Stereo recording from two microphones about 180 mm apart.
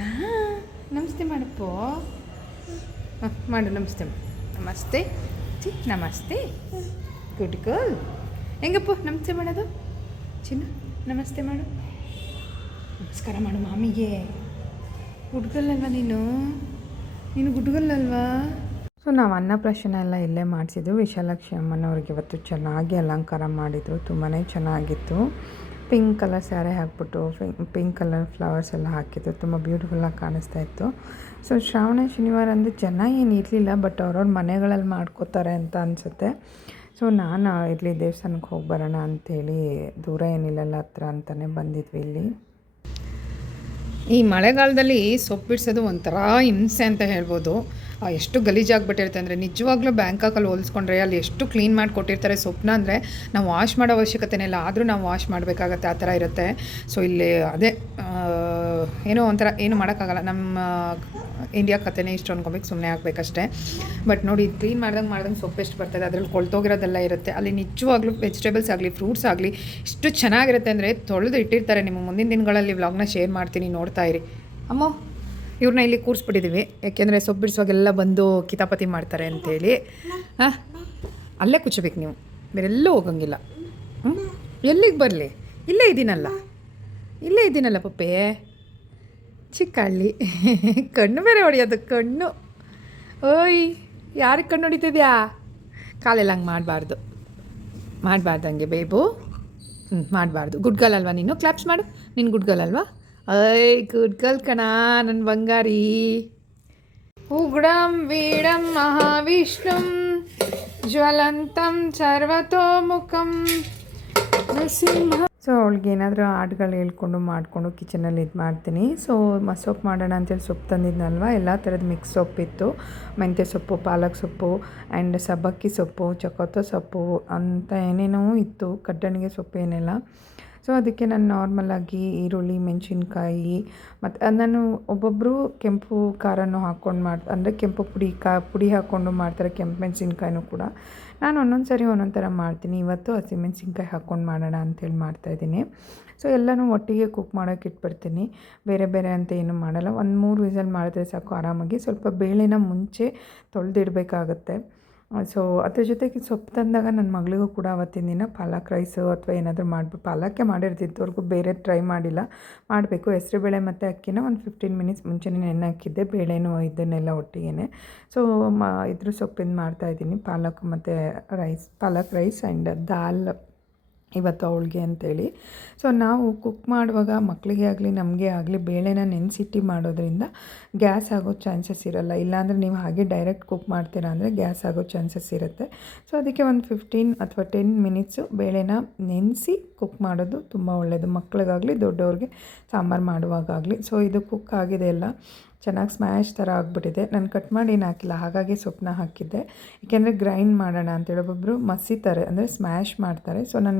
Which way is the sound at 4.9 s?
5° left (ahead or behind).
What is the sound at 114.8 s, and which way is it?
A woman's voice, 20° left (ahead or behind).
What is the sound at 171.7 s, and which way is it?
A woman's voice, 25° left (ahead or behind).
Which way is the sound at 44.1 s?
10° right (ahead or behind).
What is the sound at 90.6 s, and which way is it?
A woman's voice, 20° right (ahead or behind).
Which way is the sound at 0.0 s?
Centre (ahead or behind).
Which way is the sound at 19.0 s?
15° left (ahead or behind).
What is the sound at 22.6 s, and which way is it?
A woman's voice, 15° left (ahead or behind).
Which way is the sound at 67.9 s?
Centre (ahead or behind).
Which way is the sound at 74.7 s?
25° right (ahead or behind).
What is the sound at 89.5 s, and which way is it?
A woman's voice, 20° right (ahead or behind).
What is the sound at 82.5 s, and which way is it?
A woman's voice, 15° right (ahead or behind).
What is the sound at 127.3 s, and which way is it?
Speech, 5° left (ahead or behind).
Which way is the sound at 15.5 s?
5° left (ahead or behind).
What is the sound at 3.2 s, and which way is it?
A woman's voice, 5° left (ahead or behind).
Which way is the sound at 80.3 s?
30° right (ahead or behind).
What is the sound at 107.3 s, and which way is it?
Speech, 5° left (ahead or behind).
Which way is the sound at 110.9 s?
5° left (ahead or behind).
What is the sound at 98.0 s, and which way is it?
A woman's voice, 30° right (ahead or behind).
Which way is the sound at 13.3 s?
5° left (ahead or behind).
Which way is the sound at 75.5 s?
10° right (ahead or behind).